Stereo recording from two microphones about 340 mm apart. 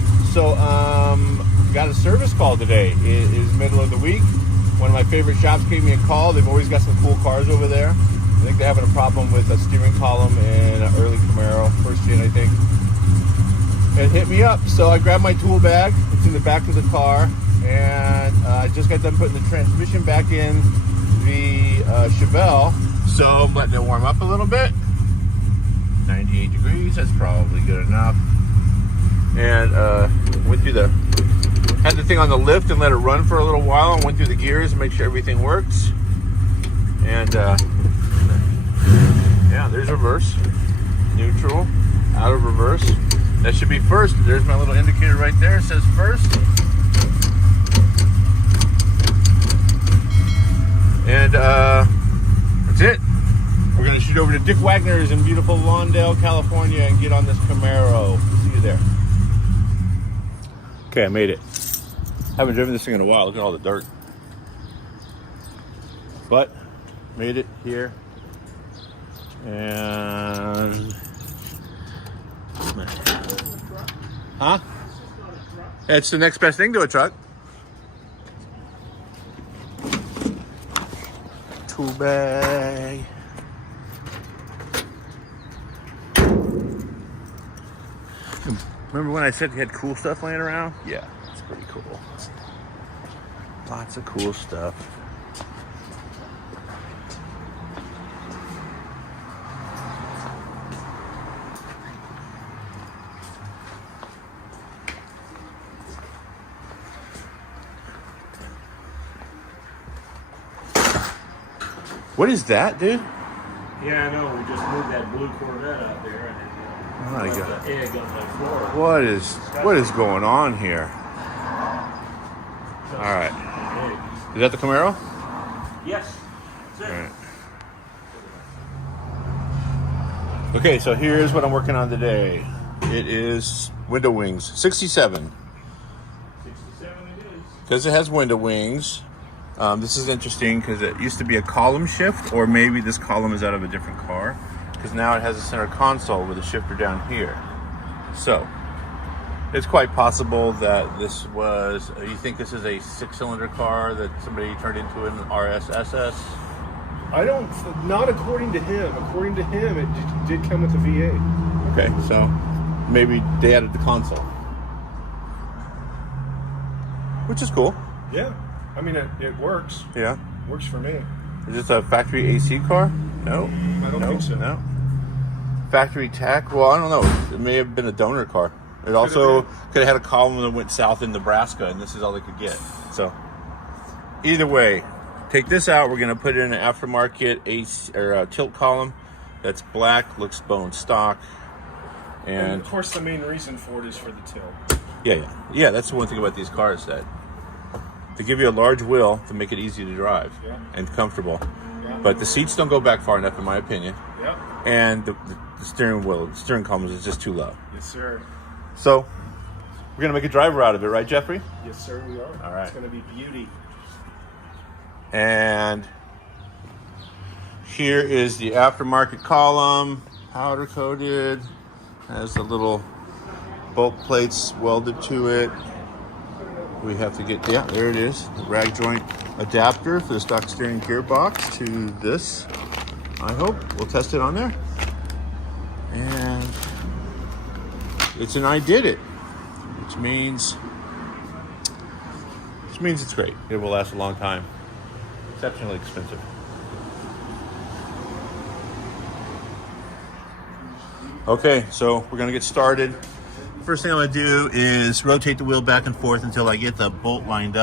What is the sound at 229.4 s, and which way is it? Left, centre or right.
Speech, centre.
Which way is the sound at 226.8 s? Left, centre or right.
Centre.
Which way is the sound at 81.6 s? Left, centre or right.
Centre.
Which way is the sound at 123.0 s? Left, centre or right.
Centre.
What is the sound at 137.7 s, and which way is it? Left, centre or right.
Speech, centre.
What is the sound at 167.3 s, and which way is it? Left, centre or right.
Speech, centre.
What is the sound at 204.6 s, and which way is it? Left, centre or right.
Speech, centre.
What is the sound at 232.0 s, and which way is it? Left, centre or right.
Speech, centre.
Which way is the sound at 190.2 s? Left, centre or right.
Centre.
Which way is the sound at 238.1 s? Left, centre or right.
Centre.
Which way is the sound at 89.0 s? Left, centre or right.
Centre.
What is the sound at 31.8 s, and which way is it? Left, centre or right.
Speech, centre.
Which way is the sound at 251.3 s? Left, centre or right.
Centre.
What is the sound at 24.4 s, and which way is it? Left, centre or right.
Speech, centre.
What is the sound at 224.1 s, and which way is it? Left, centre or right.
Speech, centre.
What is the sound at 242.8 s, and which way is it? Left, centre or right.
Speech, centre.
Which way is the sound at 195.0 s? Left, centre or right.
Centre.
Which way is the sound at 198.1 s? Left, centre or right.
Centre.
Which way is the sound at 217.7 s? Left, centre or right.
Centre.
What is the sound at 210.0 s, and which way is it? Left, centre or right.
A man's voice, centre.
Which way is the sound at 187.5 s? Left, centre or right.
Centre.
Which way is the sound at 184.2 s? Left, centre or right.
Centre.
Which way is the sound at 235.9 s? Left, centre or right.
Centre.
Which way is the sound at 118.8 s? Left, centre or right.
Centre.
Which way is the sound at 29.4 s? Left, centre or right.
Centre.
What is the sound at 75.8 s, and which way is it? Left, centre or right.
Speech, centre.